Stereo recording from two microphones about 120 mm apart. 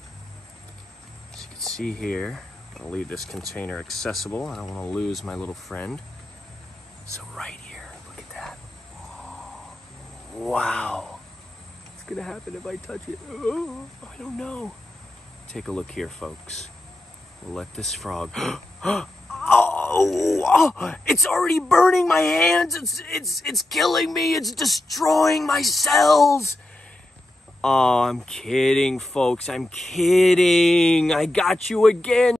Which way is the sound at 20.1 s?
Centre (ahead or behind).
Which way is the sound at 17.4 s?
5° left (ahead or behind).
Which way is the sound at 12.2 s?
5° left (ahead or behind).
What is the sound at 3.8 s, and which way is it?
Speech, centre (ahead or behind).